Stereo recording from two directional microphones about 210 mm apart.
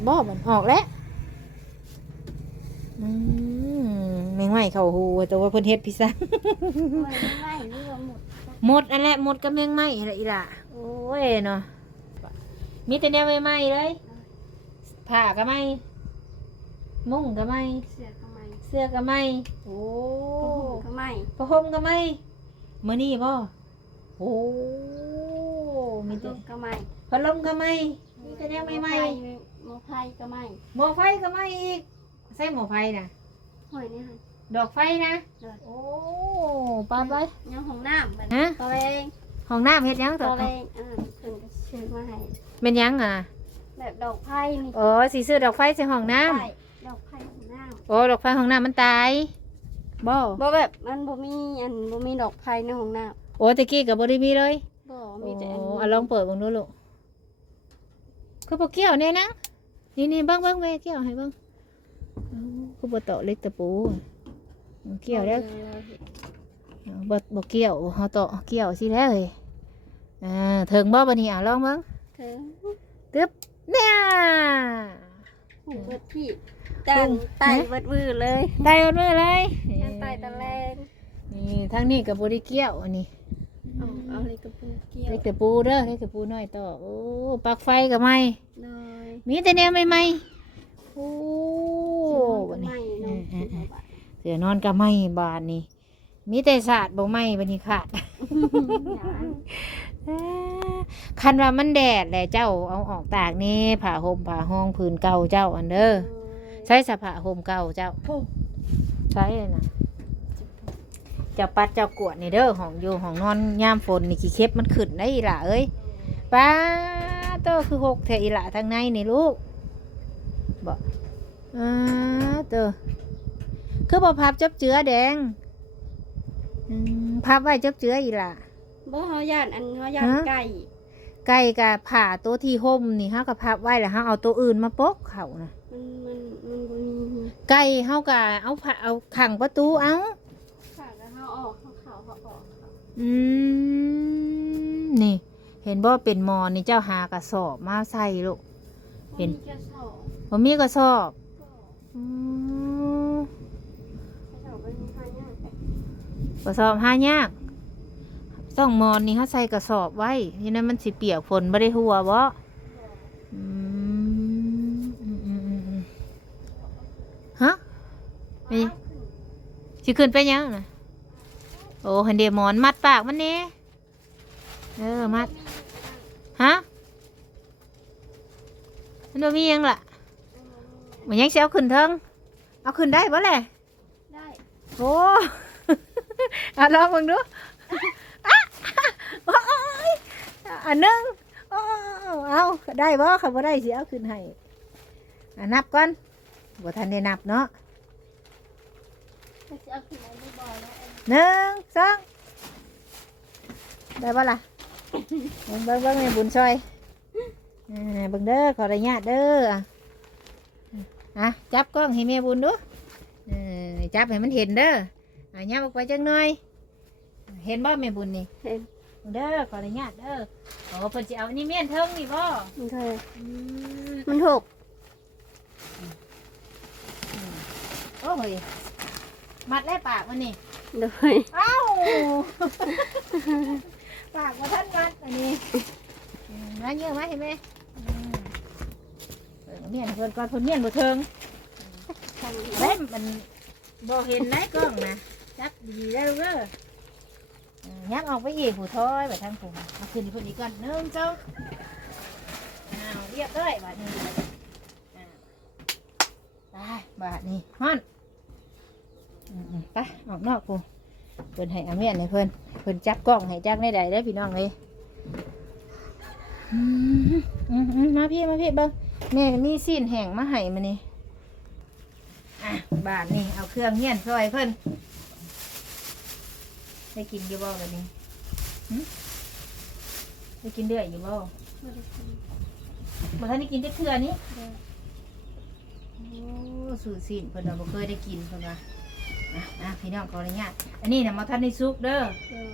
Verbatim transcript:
บ่มันออกแล้วอืมแมงไม้เข้าหูแต่ว่าเพิ่นเฮ็ดพิซซ่าหมดอันแหละหมดกับแมงไม้อะไรอีล่ะโอ้ยเนาะมีแต่แนวใหม่ๆเลยผ้าก็ไม่มุ้งก็ไม่เสื้อก็ไม่เสื้อก็ไม่โอ้ก็ไม่ผ้าห่มก็ไม่มื้อนี้บ่โอ้มีแต่ก็ไม่พัดลมก็ไม่มีแต่แนวใหม่ๆหม้อไฟก็ไม่หม้อไฟก็ไม่อีกใส่หม้อไฟน่ะหอยนี่ค่ะดอกไฟนะโอ้ปาไปยังห้องน้ำฮะตัวเองห้องน้ำเฮ็ดยังตัวเองอ่าเพิ่นก็ซื้อมาให้เป็นยังอ่ะแบบดอกไฟนี่โอ้สีซื้อดอกไฟใส่ห้องน้ำดอกไฟห้องน้ำโอ้ดอกไฟห้องน้ำมันตายบ่บ่แบบมันบ่มีอันบ่มีดอกไฟในห้องน้ำโอ้ตะกี้ก็บ่ได้มีเลยบ่มีแต่อันโอ้อ่ะลองเปิดเบิ่งดูลูกคือบ่เกี่ยวแน่นะนี่ๆเบิ่งเบิ่งแม่เกี่ยวให้เบิ่งคือบ่ตอกเล็กตะปูเกี่ยวแล้วบ่บ่เกี่ยวเฮาตอกเกี่ยวสิแล้วเอ้ยอ่าถึงบ่บัดนี้อ่ะลองเบิ่งถึงตึ๊บเนี่ยเบิดที่ตันไตเบิดมือเลยไตเบิดมือเลยไตตะแลงนี่ทางนี้ก็บ่ได้เกี่ยวอันนี้เอาเอาเล็กตะปูเกี่ยวเล็กตะปูเด้อเล็กตะปูน้อยต่อโอ้ปลั๊กไฟก็ไม่น้อยมีแต่แนวใหม่ๆโอ้บัดนี้เสือนอนก็ไม่บาดนี้มีแต่ศาสตร์บ่ไม่บัดนี้ขาดคันว่ามันแดดแหละเจ้าเอาออกตากนี่ผ้าห่มผ้าห้องผืนเก่าเจ้าอันเด้อใช้สผ้าห่มเก่าเจ้าใช้เลยนะเจ้าปัดเจ้ากวดนี่เด้อห้องอยู่ห้องนอนยามฝนนี่ขี้เข็บมันขึ้นได้อีหล่ะเอ้ยป้าโตคือหกแถอีหล่ะทางในนี่ลูกบ่อ่าโตคือบ่พับจับเจือแดงพับไว้จับเจืออีหล่ะบ่เฮาย่านอันเฮาย่านไก่ไก่กับผ่าตัวที่ห่มนี่เฮากับพับไว้แล้วเฮาเอาตัวอื่นมาปกเขานะมันมันมันบ่มีไก่เฮากับเอาผ้าเอาขังประตูเอาค่ะแล้วเฮาออกเฮาเข้าเฮาออกอืมนี่เห็นบ่เป็นมอนี่เจ้าหากระสอบมาใส่ลูกเป็นบ่มีกระสอบอืมกระสอบหายากต้องมอนนี่เขาใส่กระสอบไว้ที่นั้นมันสิเปียกฝนไม่ได้หัวบ่ฮะนี่สิขึ้นไปยังนะโอ้หันเดียมอนมัดปากมันนี่เออมัดฮะมันโดนมียังล่ะมันยังเสียวขึ้นเทิงเอาขึ้นได้บ่แหละได้โอ้เอาลองมึงดูอันนึงเอาได้บ่ค่ะบ่ได้สิเอาขึ้นให้อ่ะนับก่อนบ่ทันได้นับเนาะหนึ่งสองได้บ่ล่ะเบิ่งเบิ่งเบิ่งให้บุญช่วยอ่าเบิ่งเด้อขออนุญาตเด้ออ่ะจับกล้องให้แม่บุญดูเออจับให้มันเห็นเด้ออ่ะยับออกไปจังหน่อยเห็นบ่แม่บุญนี่เห็นเด้อขออนุญาตเด้อโอ้เพิ่นสิเอานี่เมียนเทิงนี่บ่มันเถิดมันถูกโอ้ยมัดแล้วปากมันนี่เด้อเอ้าปากบ่ทันมัดอันนี้มาเยอะมาเห็นมั้ยเออเมียนเพิ่นก่อนเพิ่นเมียนบ่เทิงเล่มมันบ่เห็นไหนกล้องนะจับดีๆแล้วลูกเด้อยับออกไปอีกหูท้อยแบบทางผมมาขึ้นคนนี้ก่อนหนึ่งเจ้าอ้าวเรียบด้วยบาทนี้ไปบาทนี้ฮอนไปออกนอกกูเพิ่นให้อาเมียนให้เพิ่นเพิ่นจับกล้องให้จักได้ใดได้พี่น้องเลยมาพี่มาพี่เบิ้งเนี่ยมีซีนแห้งมาให้มานี่อ่ะบาทนี้เอาเครื่องเงี้ยนซอยเพิ่นได้กินอยู่บ่แบบนี้ได้กินเดือยอยู่บ่บ่ทันได้กินได้เทื่อนี้โอ้สูตรสินเพิ่นเราบ่เคยได้กินเพิ่นว่าอ่ะพี่น้องขออนุญาตอันนี้น่ะมาทันได้ซุกเด้อ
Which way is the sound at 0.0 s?
20° right (ahead or behind).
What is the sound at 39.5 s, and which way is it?
A woman's voice, 10° left (ahead or behind).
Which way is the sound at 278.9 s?
Centre (ahead or behind).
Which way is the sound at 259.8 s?
30° left (ahead or behind).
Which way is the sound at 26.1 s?
5° left (ahead or behind).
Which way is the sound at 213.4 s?
40° left (ahead or behind).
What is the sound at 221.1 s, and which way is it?
Speech, 5° right (ahead or behind).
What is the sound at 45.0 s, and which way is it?
Speech, 10° left (ahead or behind).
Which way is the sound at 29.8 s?
30° left (ahead or behind).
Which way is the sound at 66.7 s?
30° left (ahead or behind).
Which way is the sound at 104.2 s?
10° right (ahead or behind).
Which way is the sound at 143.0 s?
10° left (ahead or behind).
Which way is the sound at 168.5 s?
Centre (ahead or behind).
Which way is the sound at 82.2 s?
15° left (ahead or behind).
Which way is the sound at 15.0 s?
35° right (ahead or behind).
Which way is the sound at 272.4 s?
Centre (ahead or behind).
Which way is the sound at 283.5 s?
5° right (ahead or behind).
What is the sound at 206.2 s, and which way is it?
Speech, 15° left (ahead or behind).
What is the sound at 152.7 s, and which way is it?
Cattle, 10° left (ahead or behind).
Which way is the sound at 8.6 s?
35° right (ahead or behind).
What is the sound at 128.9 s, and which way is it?
A woman's voice, 30° right (ahead or behind).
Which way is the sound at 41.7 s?
5° left (ahead or behind).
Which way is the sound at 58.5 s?
30° left (ahead or behind).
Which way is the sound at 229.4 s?
15° left (ahead or behind).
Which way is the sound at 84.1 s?
25° right (ahead or behind).